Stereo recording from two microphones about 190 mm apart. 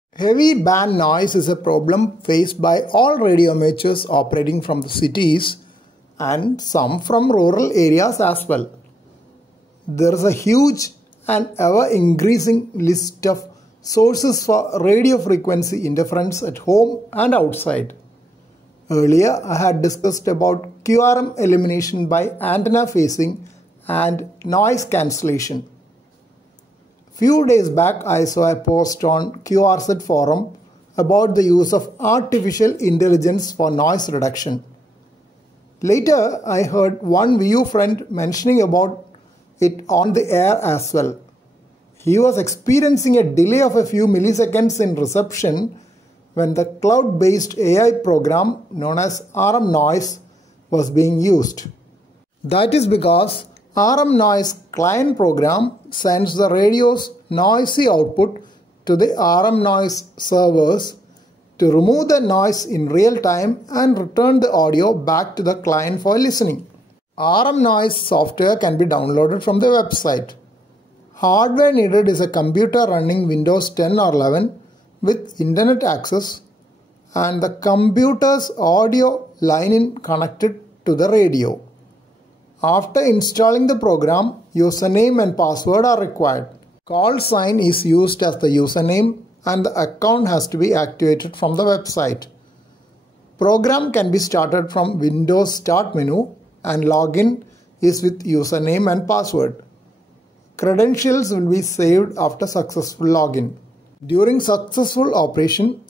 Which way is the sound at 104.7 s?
45° left (ahead or behind).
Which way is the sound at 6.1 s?
15° left (ahead or behind).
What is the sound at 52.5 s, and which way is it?
Speech, 30° left (ahead or behind).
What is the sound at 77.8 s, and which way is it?
Speech, 25° left (ahead or behind).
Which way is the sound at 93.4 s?
20° left (ahead or behind).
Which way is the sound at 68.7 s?
25° left (ahead or behind).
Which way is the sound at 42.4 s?
15° left (ahead or behind).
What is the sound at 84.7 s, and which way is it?
A woman's voice, 15° left (ahead or behind).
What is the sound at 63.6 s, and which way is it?
Speech, 20° left (ahead or behind).